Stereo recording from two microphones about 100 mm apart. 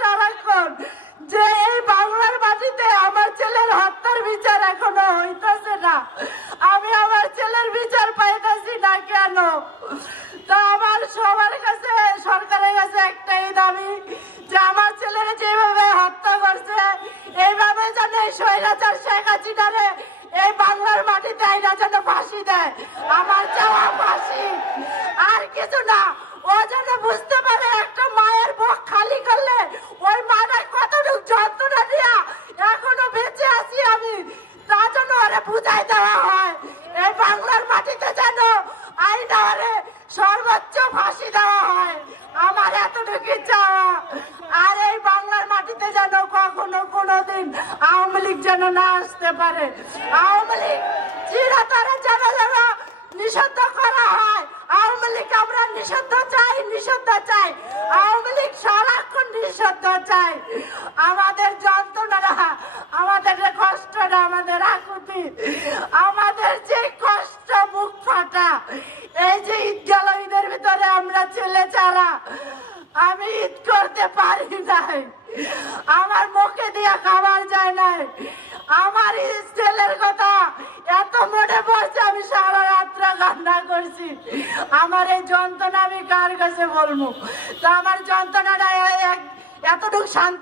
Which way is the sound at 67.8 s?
20° right (ahead or behind).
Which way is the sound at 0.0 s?
20° right (ahead or behind).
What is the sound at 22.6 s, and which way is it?
Chatter, 20° right (ahead or behind).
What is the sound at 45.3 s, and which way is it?
Speech, 20° right (ahead or behind).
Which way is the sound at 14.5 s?
20° right (ahead or behind).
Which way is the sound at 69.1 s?
20° right (ahead or behind).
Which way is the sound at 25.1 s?
20° right (ahead or behind).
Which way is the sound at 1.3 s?
20° right (ahead or behind).